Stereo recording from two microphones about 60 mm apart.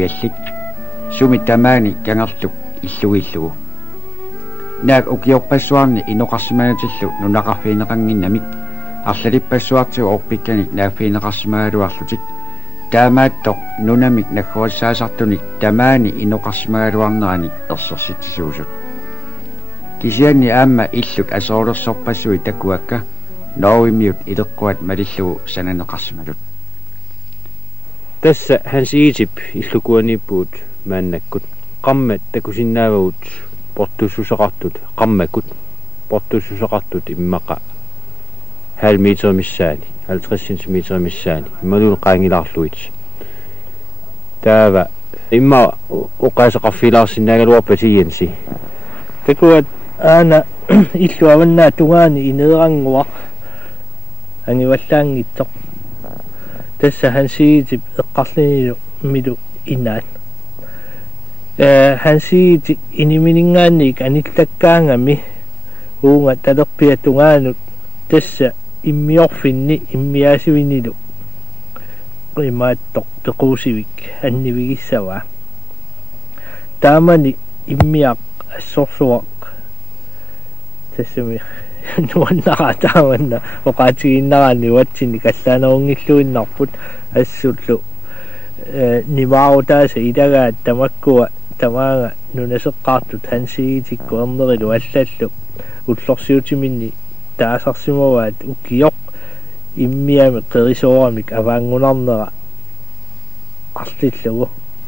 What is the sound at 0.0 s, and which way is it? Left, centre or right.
Speech, left.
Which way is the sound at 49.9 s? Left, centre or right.
Left.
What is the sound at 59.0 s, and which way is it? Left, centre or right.
Speech, left.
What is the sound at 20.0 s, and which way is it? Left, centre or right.
Speech, left.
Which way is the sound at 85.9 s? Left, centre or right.
Left.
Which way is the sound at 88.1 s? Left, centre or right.
Left.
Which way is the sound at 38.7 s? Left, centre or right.
Left.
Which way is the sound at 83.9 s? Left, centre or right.
Left.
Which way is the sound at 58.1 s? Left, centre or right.
Left.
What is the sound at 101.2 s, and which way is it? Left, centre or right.
Speech, left.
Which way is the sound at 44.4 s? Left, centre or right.
Left.